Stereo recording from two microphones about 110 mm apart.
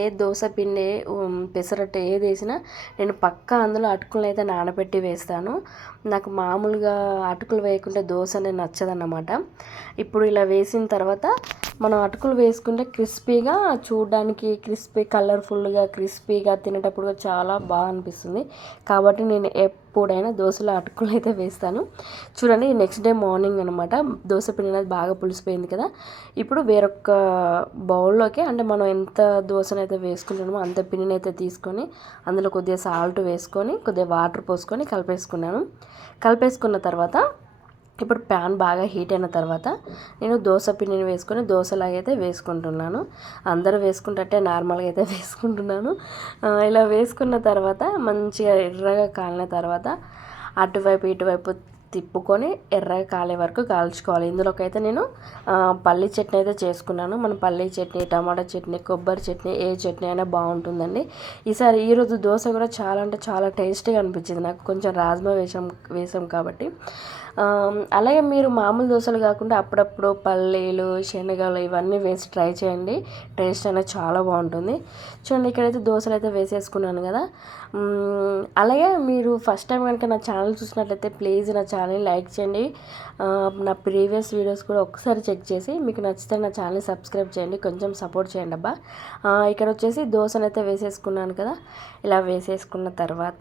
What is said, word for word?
ఏ దోశ పిండి పెసరట్టు ఏది వేసినా నేను పక్కా అందులో అటుకులు అయితే నానబెట్టి వేస్తాను. నాకు మామూలుగా అటుకులు వేయకుంటే దోశ అనేది నచ్చదన్నమాట. ఇప్పుడు ఇలా వేసిన తర్వాత మనం అటుకులు వేసుకుంటే క్రిస్పీగా, చూడడానికి క్రిస్పీ, కలర్ఫుల్గా, క్రిస్పీగా, తినేటప్పుడు చాలా బాగా అనిపిస్తుంది. కాబట్టి నేను ఎప్పుడైనా దోశలో అటుకులు అయితే వేస్తాను. చూడండి, నెక్స్ట్ డే మార్నింగ్ అనమాట. దోశ పిండి అనేది బాగా పులిసిపోయింది కదా. ఇప్పుడు వేరొక బౌల్లోకి, అంటే మనం ఎంత దోశనైతే వేసుకుంటున్నామో అంత పిండిని అయితే తీసుకొని అందులో కొద్దిగా సాల్ట్ వేసుకొని కొద్దిగా వాటర్ పోసుకొని కలిపేసుకున్నాను. కలిపేసుకున్న తర్వాత ఇప్పుడు ప్యాన్ బాగా హీట్ అయిన తర్వాత నేను దోశ పిండిని వేసుకొని దోశలాగా అయితే వేసుకుంటున్నాను. అందరూ వేసుకుంటే నార్మల్గా అయితే వేసుకుంటున్నాను. ఇలా వేసుకున్న తర్వాత మంచిగా ఎర్రగా కాలిన తర్వాత అటువైపు ఇటువైపు తిప్పుకొని ఎర్రగా కాలే వరకు కాల్చుకోవాలి. ఇందులోకి అయితే నేను పల్లీ చట్నీ అయితే చేసుకున్నాను. మన పల్లీ చట్నీ, టమాటా చట్నీ, కొబ్బరి చట్నీ, ఏ చట్నీ అయినా బాగుంటుందండి. ఈసారి ఈరోజు దోశ కూడా చాలా అంటే చాలా టేస్టీగా అనిపించింది నాకు. కొంచెం రాజ్మా వేసాం వేసాం కాబట్టి. అలాగే మీరు మామూలు దోశలు కాకుండా అప్పుడప్పుడు పల్లీలు, శనగలు ఇవన్నీ వేసి ట్రై చేయండి. టేస్ట్ అనేది చాలా బాగుంటుంది. చూడండి, ఇక్కడైతే దోశలు అయితే వేసేసుకున్నాను కదా. అలాగే మీరు ఫస్ట్ టైం కనుక నా ఛానల్ చూసినట్లయితే ప్లీజ్ నా ఛానల్ లైక్ చేయండి. నా ప్రీవియస్ వీడియోస్ కూడా ఒకసారి చెక్ చేసి మీకు నచ్చితే నా ఛానల్ సబ్స్క్రైబ్ చేయండి. కొంచెం సపోర్ట్ చేయండి అబ్బా. ఇక్కడ వచ్చేసి దోశనైతే వేసేసుకున్నాను కదా. ఇలా వేసేసుకున్న తర్వాత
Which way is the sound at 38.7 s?
50° right (ahead or behind).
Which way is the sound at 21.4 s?
Centre (ahead or behind).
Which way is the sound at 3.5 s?
35° left (ahead or behind).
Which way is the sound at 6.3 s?
20° left (ahead or behind).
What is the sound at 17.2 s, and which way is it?
Speech, 90° left.